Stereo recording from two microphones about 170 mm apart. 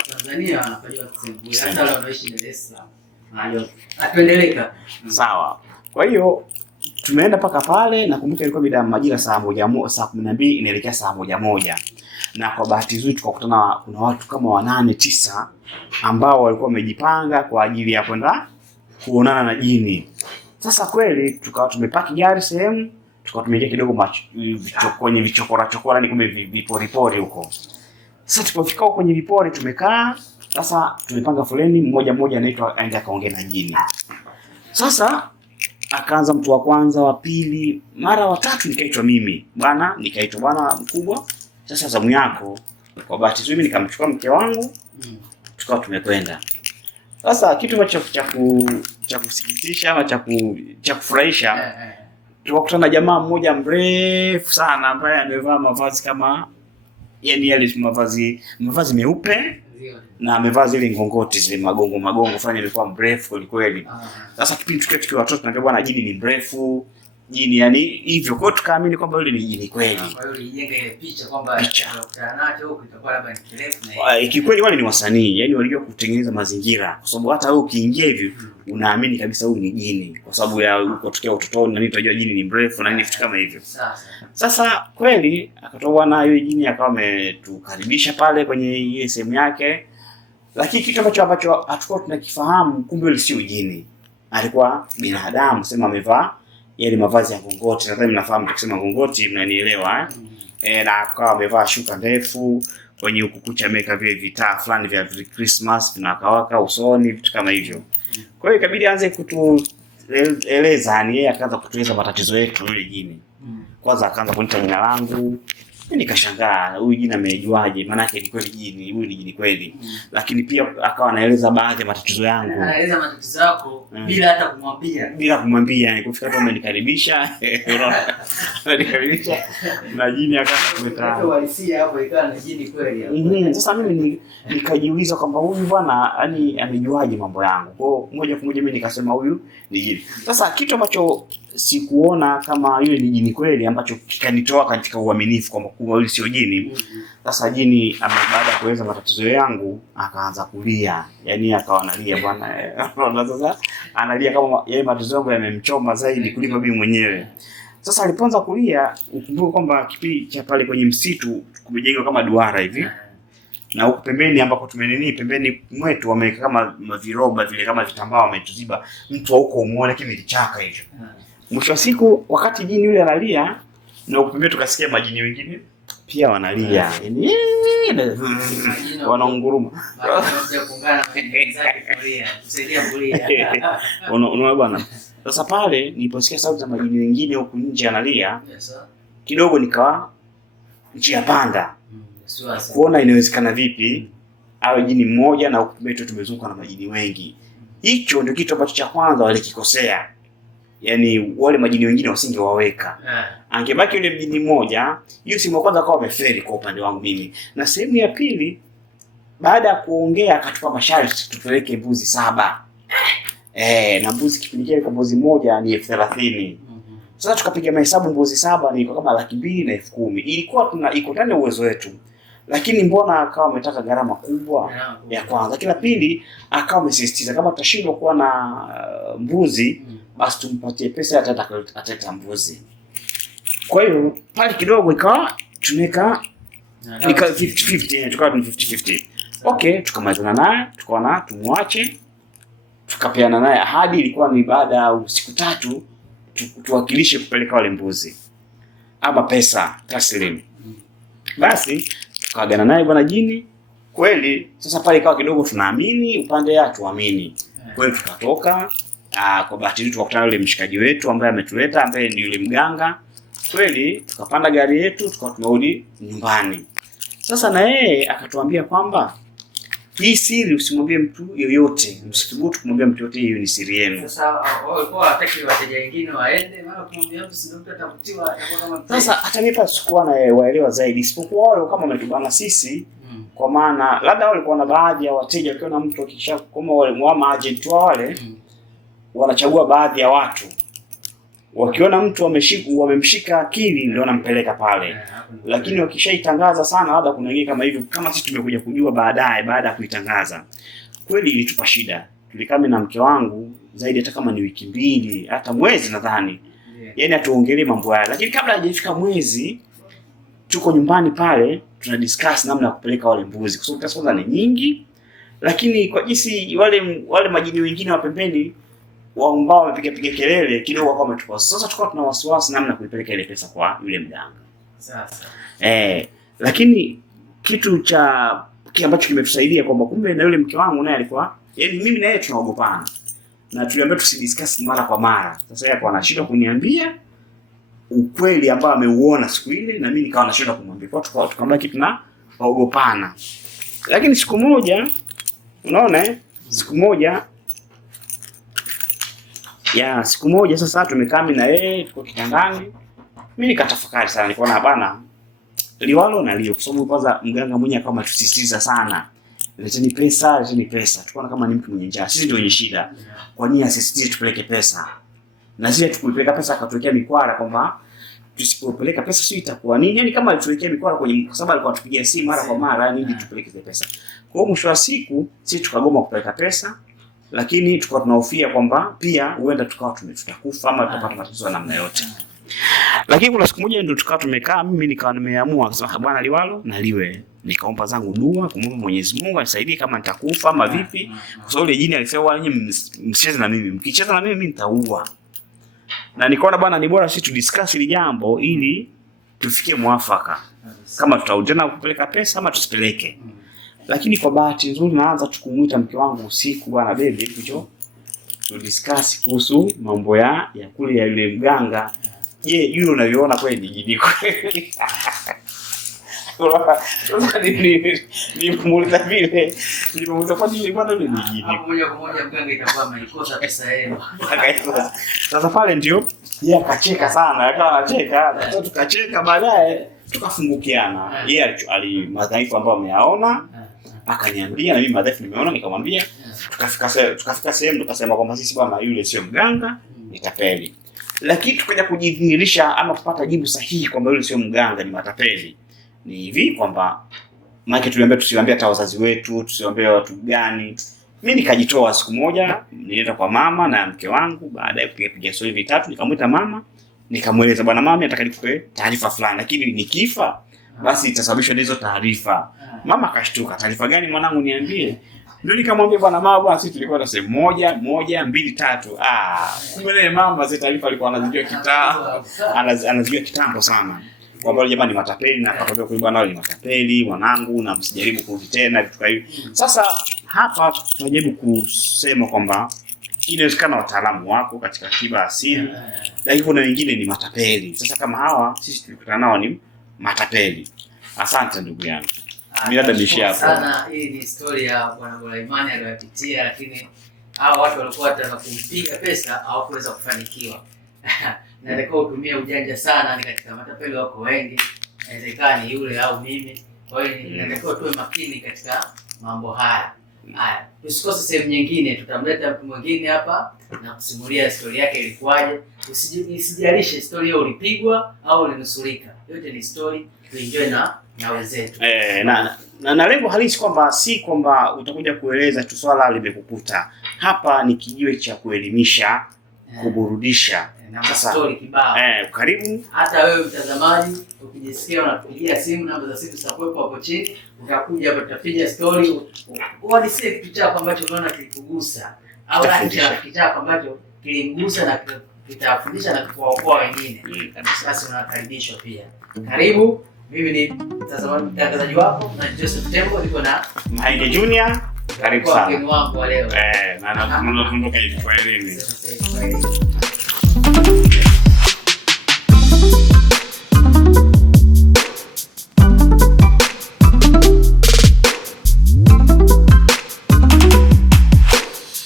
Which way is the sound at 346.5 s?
15° left (ahead or behind).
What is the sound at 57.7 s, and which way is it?
Speech, 70° right (ahead or behind).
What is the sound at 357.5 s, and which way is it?
Speech, 10° left (ahead or behind).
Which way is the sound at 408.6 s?
10° left (ahead or behind).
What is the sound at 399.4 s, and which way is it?
A man's voice, 20° right (ahead or behind).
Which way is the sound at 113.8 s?
45° right (ahead or behind).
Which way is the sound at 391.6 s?
55° left (ahead or behind).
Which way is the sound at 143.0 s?
20° right (ahead or behind).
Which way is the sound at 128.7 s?
5° right (ahead or behind).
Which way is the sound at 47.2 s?
15° left (ahead or behind).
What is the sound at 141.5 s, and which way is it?
A man's voice, 15° right (ahead or behind).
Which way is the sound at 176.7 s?
20° right (ahead or behind).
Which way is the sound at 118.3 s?
Centre (ahead or behind).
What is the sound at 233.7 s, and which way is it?
Speech, 45° right (ahead or behind).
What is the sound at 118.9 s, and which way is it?
Speech, 10° right (ahead or behind).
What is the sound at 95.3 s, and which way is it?
Speech, 15° left (ahead or behind).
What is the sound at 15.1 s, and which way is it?
Speech, 15° left (ahead or behind).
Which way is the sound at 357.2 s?
10° left (ahead or behind).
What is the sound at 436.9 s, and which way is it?
Speech, 35° right (ahead or behind).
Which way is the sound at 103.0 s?
10° right (ahead or behind).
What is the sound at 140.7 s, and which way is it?
Speech, 35° right (ahead or behind).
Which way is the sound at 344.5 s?
Centre (ahead or behind).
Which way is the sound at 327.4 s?
25° right (ahead or behind).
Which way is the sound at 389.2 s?
75° right (ahead or behind).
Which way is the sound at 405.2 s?
30° right (ahead or behind).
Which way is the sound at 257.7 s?
25° left (ahead or behind).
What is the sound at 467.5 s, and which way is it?
Speech, 20° left (ahead or behind).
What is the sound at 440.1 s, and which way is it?
Speech, 15° right (ahead or behind).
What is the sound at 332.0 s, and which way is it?
Speech, 40° left (ahead or behind).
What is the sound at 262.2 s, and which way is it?
A man's voice, 5° left (ahead or behind).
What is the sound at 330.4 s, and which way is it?
Speech, 20° left (ahead or behind).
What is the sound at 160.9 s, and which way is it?
Speech, 10° right (ahead or behind).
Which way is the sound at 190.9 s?
10° left (ahead or behind).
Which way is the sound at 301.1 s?
10° left (ahead or behind).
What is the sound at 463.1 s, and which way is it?
Speech, 35° left (ahead or behind).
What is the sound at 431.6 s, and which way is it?
Speech, 30° right (ahead or behind).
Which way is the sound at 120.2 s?
Centre (ahead or behind).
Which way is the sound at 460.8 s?
15° left (ahead or behind).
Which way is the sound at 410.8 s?
15° left (ahead or behind).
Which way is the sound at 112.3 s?
25° right (ahead or behind).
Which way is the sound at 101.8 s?
25° right (ahead or behind).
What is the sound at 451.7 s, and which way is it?
Speech, 5° left (ahead or behind).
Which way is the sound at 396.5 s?
20° right (ahead or behind).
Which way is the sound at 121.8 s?
65° right (ahead or behind).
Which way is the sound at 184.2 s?
35° right (ahead or behind).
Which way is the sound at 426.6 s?
10° right (ahead or behind).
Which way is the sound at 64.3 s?
30° left (ahead or behind).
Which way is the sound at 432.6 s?
60° right (ahead or behind).